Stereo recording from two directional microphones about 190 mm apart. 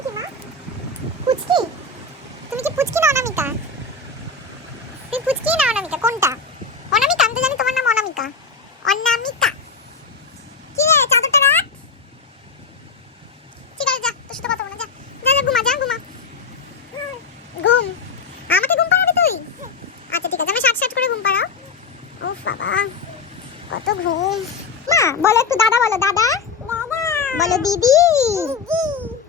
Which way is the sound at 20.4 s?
50° left (ahead or behind).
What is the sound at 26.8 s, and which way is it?
Cat, 15° left (ahead or behind).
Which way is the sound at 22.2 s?
80° left.